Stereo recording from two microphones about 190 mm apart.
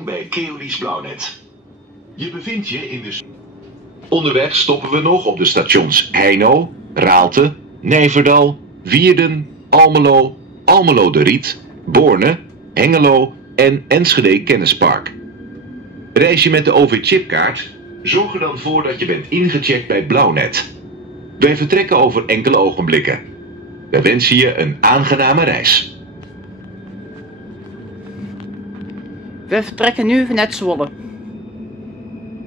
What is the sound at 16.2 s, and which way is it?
Speech, 60° right (ahead or behind).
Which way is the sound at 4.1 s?
30° right (ahead or behind).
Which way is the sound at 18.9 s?
50° right (ahead or behind).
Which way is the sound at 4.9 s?
45° right (ahead or behind).